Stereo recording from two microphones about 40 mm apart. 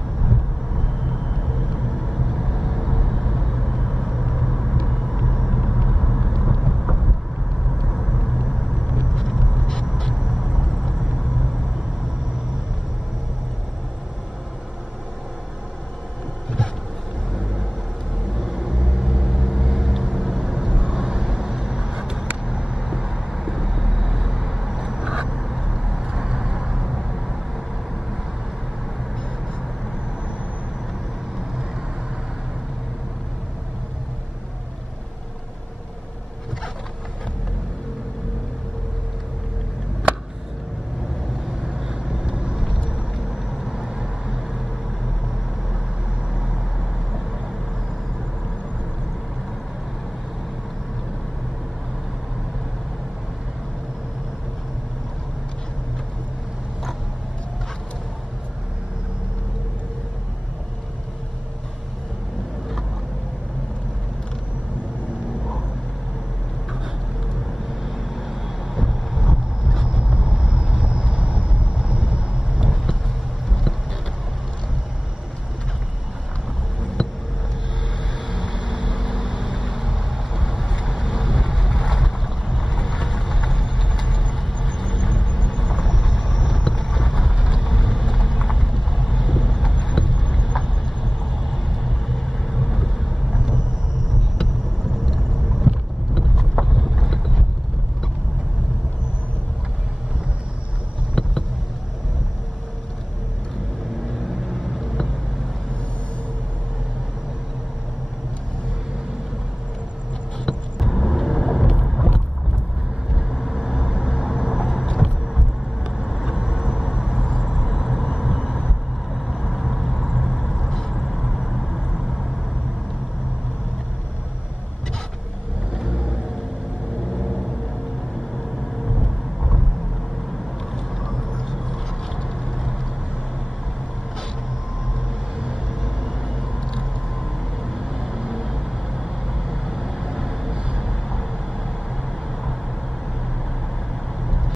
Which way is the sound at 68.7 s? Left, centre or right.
Centre.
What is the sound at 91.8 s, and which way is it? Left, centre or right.
Vehicle, centre.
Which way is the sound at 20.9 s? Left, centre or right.
Centre.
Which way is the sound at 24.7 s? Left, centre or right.
Centre.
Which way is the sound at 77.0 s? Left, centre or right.
Centre.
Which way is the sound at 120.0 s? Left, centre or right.
Centre.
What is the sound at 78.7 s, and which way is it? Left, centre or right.
Vehicle, centre.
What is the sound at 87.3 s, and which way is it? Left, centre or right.
Vehicle, right.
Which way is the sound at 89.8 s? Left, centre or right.
Left.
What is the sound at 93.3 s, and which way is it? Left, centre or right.
Vehicle, centre.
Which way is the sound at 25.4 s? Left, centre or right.
Centre.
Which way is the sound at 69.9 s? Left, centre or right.
Right.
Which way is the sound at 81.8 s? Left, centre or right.
Centre.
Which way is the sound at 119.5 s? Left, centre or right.
Centre.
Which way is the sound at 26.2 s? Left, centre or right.
Centre.